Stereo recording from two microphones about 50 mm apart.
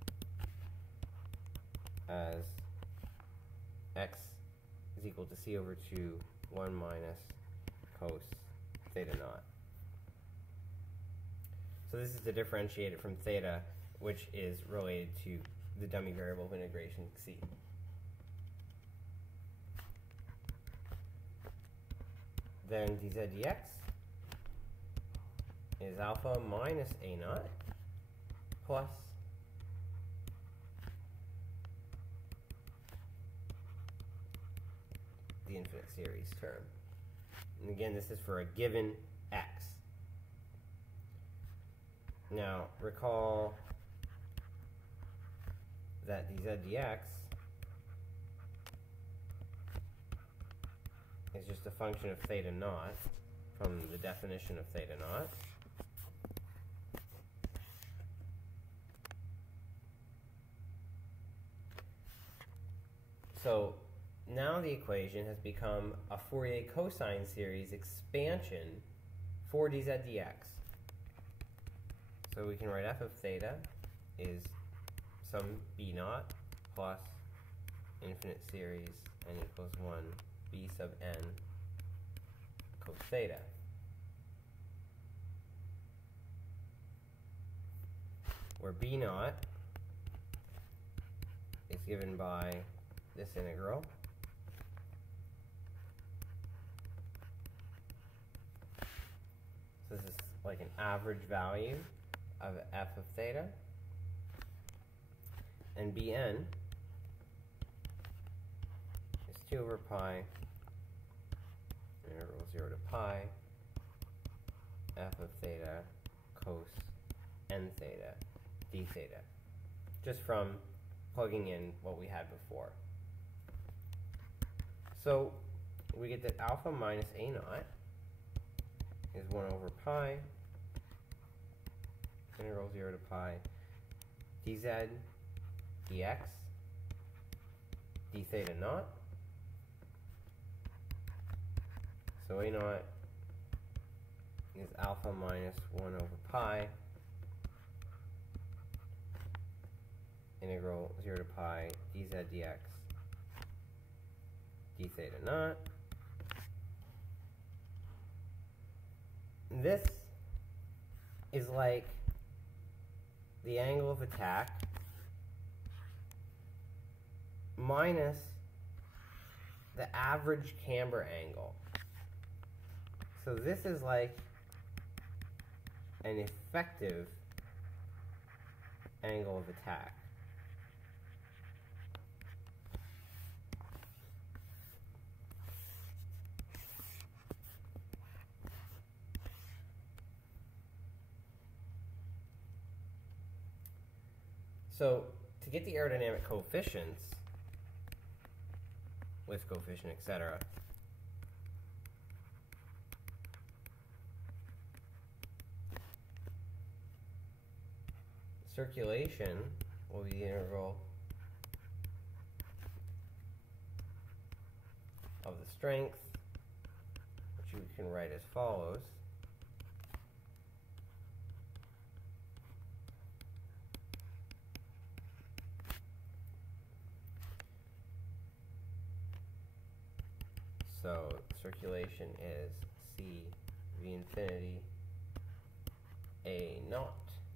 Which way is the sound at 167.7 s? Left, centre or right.
Centre.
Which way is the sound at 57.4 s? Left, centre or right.
Left.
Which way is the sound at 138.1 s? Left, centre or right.
Centre.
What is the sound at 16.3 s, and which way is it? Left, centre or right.
Speech, centre.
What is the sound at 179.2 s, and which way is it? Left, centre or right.
Speech, centre.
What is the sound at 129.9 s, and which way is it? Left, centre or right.
Speech, centre.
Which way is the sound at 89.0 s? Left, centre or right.
Centre.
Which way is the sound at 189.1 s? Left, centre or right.
Left.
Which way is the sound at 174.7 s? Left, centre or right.
Right.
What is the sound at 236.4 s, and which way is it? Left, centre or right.
Speech, centre.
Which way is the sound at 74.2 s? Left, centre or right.
Right.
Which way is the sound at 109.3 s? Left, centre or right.
Right.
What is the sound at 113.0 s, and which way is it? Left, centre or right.
Speech, centre.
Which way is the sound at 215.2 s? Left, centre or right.
Centre.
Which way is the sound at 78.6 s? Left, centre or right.
Centre.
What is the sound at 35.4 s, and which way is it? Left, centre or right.
Speech, centre.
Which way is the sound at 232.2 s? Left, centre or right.
Centre.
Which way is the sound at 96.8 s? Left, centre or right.
Right.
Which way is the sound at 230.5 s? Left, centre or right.
Centre.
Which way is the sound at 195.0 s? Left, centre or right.
Centre.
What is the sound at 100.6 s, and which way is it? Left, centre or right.
Speech, centre.